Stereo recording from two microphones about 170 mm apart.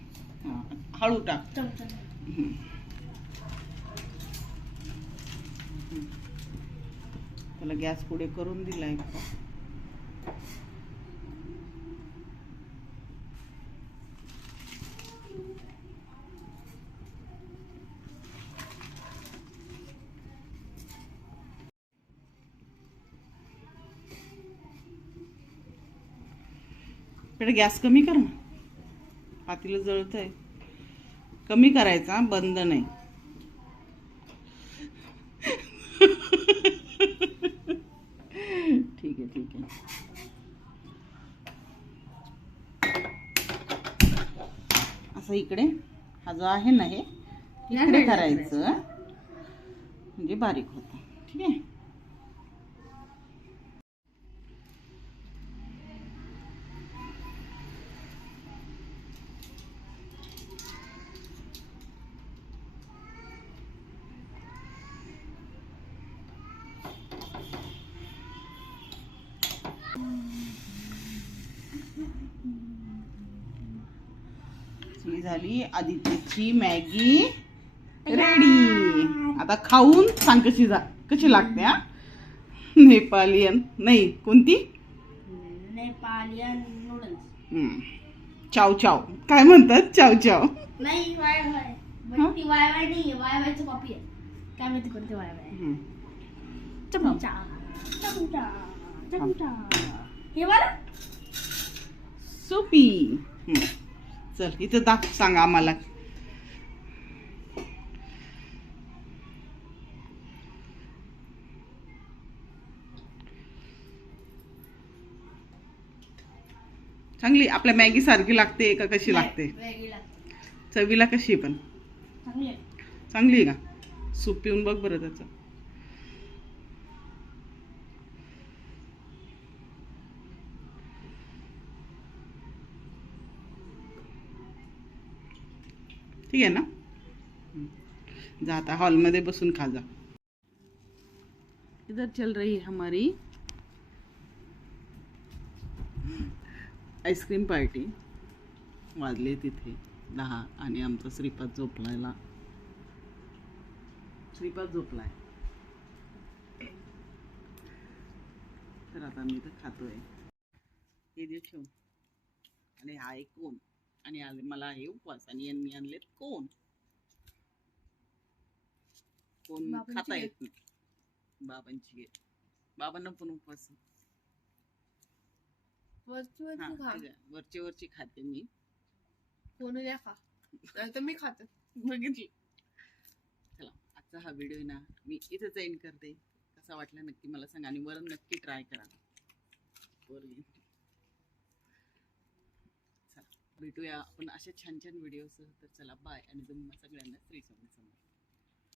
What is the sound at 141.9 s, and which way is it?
Speech, centre (ahead or behind).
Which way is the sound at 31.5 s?
10° left (ahead or behind).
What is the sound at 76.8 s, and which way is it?
Speech, 20° left (ahead or behind).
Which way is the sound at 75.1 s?
Centre (ahead or behind).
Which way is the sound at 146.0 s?
15° left (ahead or behind).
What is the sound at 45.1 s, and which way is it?
A woman's voice, centre (ahead or behind).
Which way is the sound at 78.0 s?
15° left (ahead or behind).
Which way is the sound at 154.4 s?
10° left (ahead or behind).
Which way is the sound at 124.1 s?
5° left (ahead or behind).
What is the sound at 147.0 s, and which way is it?
Speech, centre (ahead or behind).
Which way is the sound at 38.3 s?
Centre (ahead or behind).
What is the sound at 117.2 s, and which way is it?
A woman's voice, 10° left (ahead or behind).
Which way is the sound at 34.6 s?
10° left (ahead or behind).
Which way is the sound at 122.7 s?
5° left (ahead or behind).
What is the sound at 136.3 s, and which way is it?
A man's voice, 10° left (ahead or behind).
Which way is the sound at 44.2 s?
Centre (ahead or behind).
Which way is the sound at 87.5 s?
5° left (ahead or behind).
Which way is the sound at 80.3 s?
10° left (ahead or behind).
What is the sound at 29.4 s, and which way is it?
A woman's voice, 10° left (ahead or behind).